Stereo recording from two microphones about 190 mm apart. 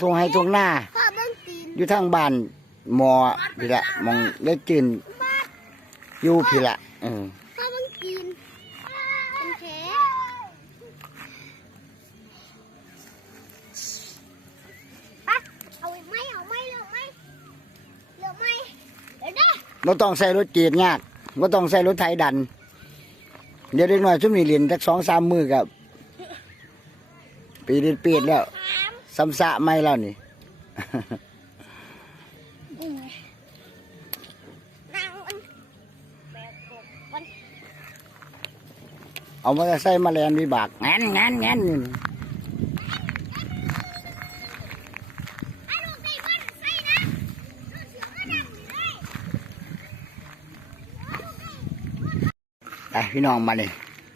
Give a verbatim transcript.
ทงให้ทงหน้าอยู่ทางบ้านหมอพี่ละมองได้จืนอยู่พี่ละเออข้าวบังกินเป็นแค่ปั๊บเอาไหมเอาไหมเหลือไหมเหลือไหมเดี๋ยวนะเราต้องใส่รถจีดยากเราต้องใส่รถไถดันเดี๋ยวเด็กน้อยชุ่มนี่เรียนสักสองสามมือกับปีเดือนปีดแล้วซ้ำซะไม่แล้วนี่เอามาใส่แมลงวิบากงั้นงั้นงั้นนี่ไปพี่น้องมาเลย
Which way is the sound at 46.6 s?
40° right (ahead or behind).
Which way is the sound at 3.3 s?
65° left (ahead or behind).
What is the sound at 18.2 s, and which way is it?
Children playing, 35° right (ahead or behind).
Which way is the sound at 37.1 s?
20° right (ahead or behind).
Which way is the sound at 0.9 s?
45° left (ahead or behind).